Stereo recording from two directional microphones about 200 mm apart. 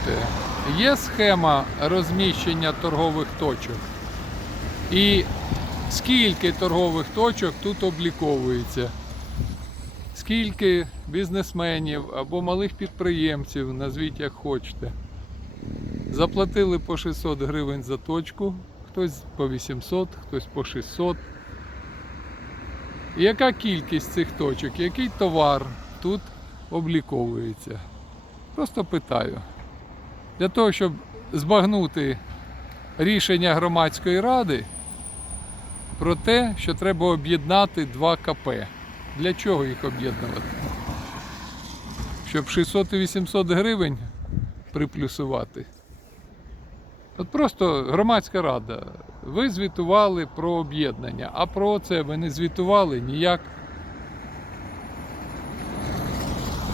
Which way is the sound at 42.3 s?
Centre (ahead or behind).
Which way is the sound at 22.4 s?
55° left (ahead or behind).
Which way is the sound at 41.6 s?
35° right (ahead or behind).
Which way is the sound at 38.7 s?
40° left (ahead or behind).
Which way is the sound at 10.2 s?
Centre (ahead or behind).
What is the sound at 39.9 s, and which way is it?
Speech, 55° left (ahead or behind).